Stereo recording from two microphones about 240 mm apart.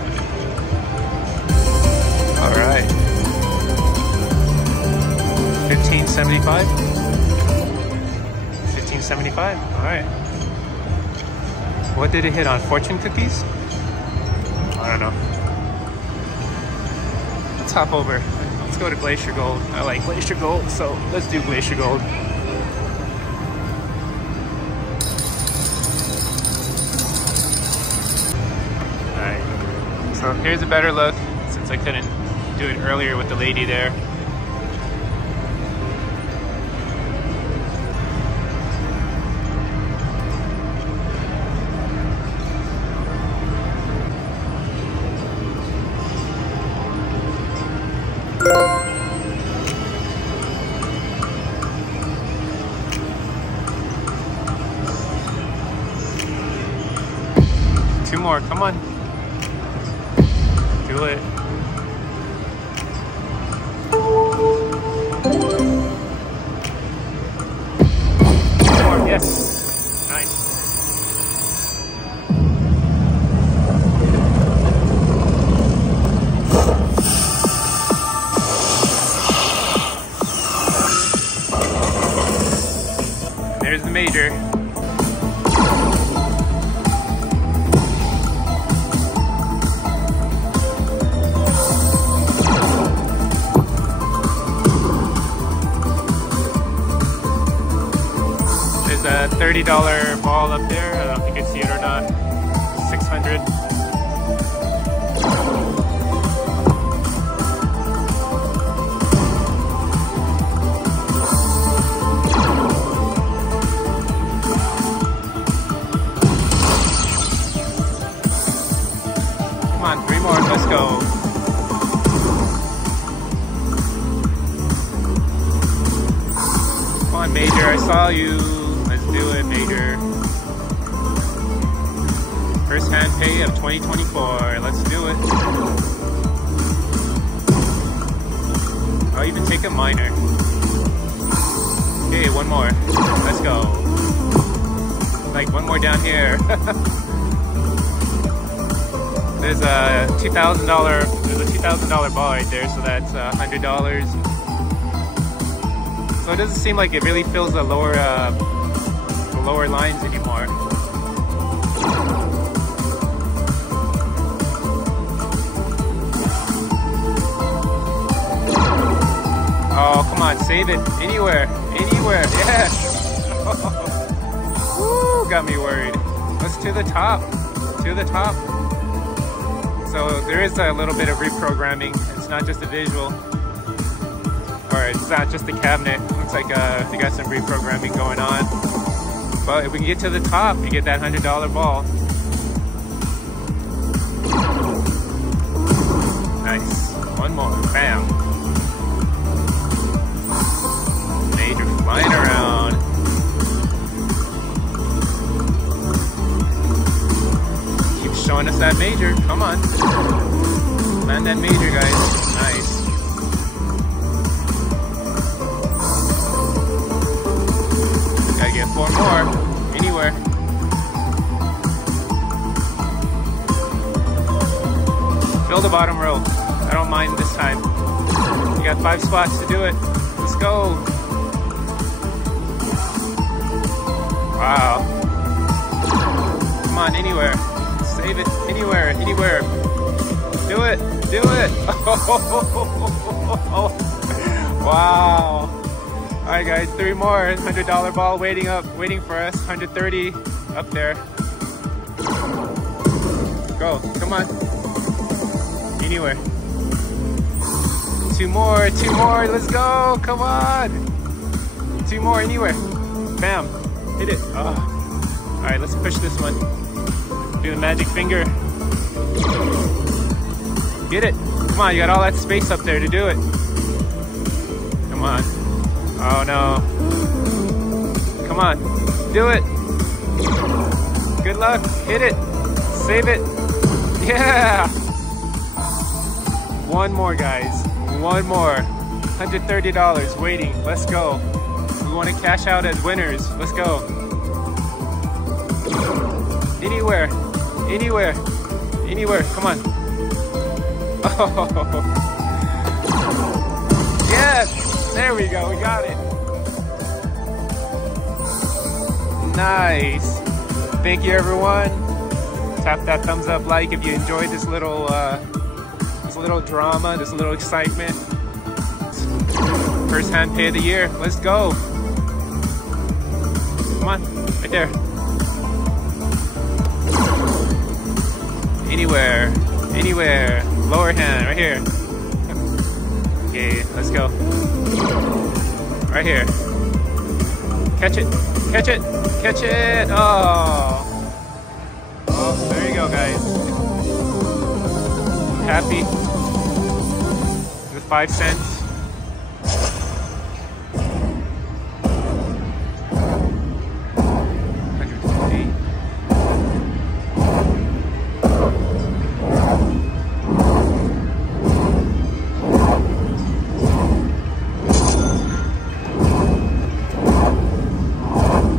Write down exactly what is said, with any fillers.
All right. fifteen seventy-five. fifteen seventy-five. All right. What did it hit on? Fortune cookies? I don't know. Let's hop over. Let's go to Glacier Gold. I like Glacier Gold, so let's do Glacier Gold. Alright. So here's a better look since I couldn't do it earlier with the lady there. Two more, come on. Do it. Two more, yes. Nice. There's the major. A thirty dollar ball up there. I don't know if you can see it or not. six hundred. Come on, three more. Let's go. Come on, Major. I saw you. Do it, Major. First hand pay of twenty twenty-four. Let's do it. I'll even take a minor. Okay, one more. Let's go. Like one more down here. There's a two thousand dollar. There's a two thousand dollar ball right there, so that's a hundred dollars. So it doesn't seem like it really fills the lower. Uh, lower lines anymore. Oh, come on, save it. Anywhere, anywhere, yes. Woo, got me worried. Let's to the top, to the top. So there is a little bit of reprogramming. It's not just a visual, or it's not just a cabinet. Looks like uh, they got some reprogramming going on. But if we can get to the top, you get that one hundred dollar ball. Nice. One more. Bam. Major flying around. Keep showing us that major. Come on. Land that major, guys. Nice. Gotta get four more. Anywhere. Fill the bottom row. I don't mind this time. You got five spots to do it. Let's go. Wow. Come on, anywhere. Save it. Anywhere. Anywhere. Do it. Do it. Wow. All right, guys. Three more. one hundred dollar ball waiting up, waiting for us. one hundred thirty up there. Go. Come on. Anywhere. Two more, two more, let's go, come on. Two more, anywhere. Bam, hit it. Oh. All right, let's push this one. Do the magic finger. Get it. Come on, you got all that space up there to do it. Come on. Oh no. Come on, do it. Good luck, hit it. Save it. Yeah. One more, guys. One more. one hundred thirty dollars waiting. Let's go. We want to cash out as winners. Let's go. Anywhere. Anywhere. Anywhere. Come on. Oh. Yes. There we go. We got it. Nice. Thank you, everyone. Tap that thumbs up like if you enjoyed this little uh, this little drama, this little excitement. First hand pay of the year. Let's go. Come on, right there. Anywhere, anywhere. Lower hand, right here. Okay, let's go. Right here. Catch it, catch it, catch it. Oh. Oh, there you go, guys. Happy with five cents. one hundred fifty.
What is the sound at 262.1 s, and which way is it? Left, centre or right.
Speech, centre.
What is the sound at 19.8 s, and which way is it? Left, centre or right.
Speech, centre.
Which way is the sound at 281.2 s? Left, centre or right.
Centre.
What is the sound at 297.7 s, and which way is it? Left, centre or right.
Speech, centre.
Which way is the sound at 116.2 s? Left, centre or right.
Centre.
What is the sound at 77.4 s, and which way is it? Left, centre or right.
Music, centre.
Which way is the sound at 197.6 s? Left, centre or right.
Centre.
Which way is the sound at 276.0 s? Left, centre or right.
Centre.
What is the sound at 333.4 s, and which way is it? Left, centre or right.
Speech, centre.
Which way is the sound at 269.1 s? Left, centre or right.
Centre.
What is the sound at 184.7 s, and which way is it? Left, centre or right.
Speech, centre.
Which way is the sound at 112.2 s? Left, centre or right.
Centre.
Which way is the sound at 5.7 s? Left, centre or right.
Centre.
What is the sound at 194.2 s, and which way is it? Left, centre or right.
Music, centre.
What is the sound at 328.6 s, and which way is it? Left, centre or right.
Speech, centre.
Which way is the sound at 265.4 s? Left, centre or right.
Centre.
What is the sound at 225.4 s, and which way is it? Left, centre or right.
Speech, centre.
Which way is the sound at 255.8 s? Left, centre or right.
Centre.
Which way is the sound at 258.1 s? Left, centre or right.
Centre.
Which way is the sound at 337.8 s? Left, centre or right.
Centre.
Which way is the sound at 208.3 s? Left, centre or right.
Centre.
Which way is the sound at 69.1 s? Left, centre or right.
Centre.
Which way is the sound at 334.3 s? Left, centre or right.
Centre.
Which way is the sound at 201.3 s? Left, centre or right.
Centre.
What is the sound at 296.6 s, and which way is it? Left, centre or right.
Music, centre.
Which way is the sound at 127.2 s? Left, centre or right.
Centre.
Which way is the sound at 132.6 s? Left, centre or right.
Centre.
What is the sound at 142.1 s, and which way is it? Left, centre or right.
Speech, centre.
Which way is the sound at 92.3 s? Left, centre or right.
Centre.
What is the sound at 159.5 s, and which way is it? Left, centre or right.
Speech, centre.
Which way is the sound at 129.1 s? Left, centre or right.
Centre.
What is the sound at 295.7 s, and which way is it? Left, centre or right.
Music, centre.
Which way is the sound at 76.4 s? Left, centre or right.
Centre.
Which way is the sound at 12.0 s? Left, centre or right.
Centre.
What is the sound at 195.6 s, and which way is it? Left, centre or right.
Music, centre.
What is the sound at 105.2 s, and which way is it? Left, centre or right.
Music, centre.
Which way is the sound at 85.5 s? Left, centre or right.
Centre.